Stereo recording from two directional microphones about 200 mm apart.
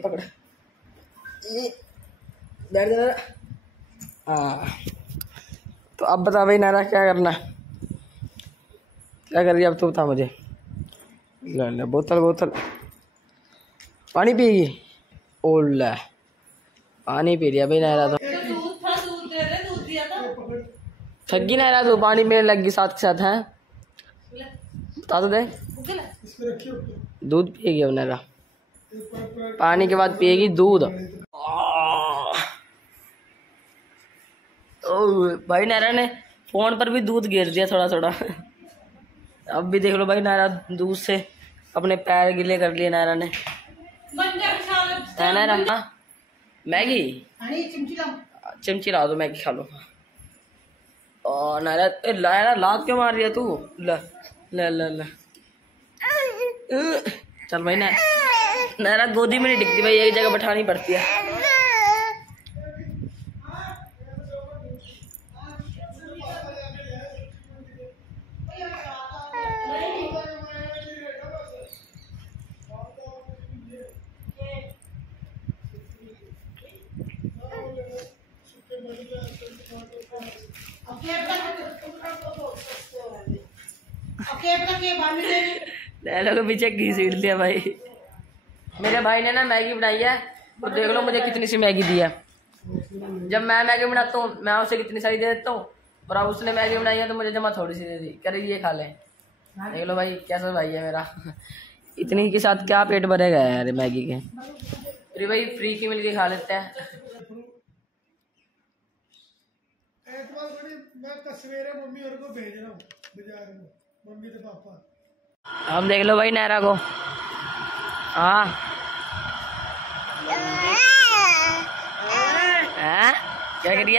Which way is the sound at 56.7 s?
5° right (ahead or behind).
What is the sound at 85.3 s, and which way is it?
Speech, 5° right (ahead or behind).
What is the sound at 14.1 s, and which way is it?
A man's voice, centre (ahead or behind).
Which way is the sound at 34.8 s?
20° right (ahead or behind).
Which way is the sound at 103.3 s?
5° right (ahead or behind).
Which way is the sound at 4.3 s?
30° left (ahead or behind).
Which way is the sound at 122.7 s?
15° right (ahead or behind).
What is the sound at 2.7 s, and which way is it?
Speech, 20° left (ahead or behind).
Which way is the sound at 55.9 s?
15° left (ahead or behind).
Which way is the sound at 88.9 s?
15° left (ahead or behind).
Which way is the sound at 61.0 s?
15° left (ahead or behind).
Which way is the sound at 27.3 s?
5° right (ahead or behind).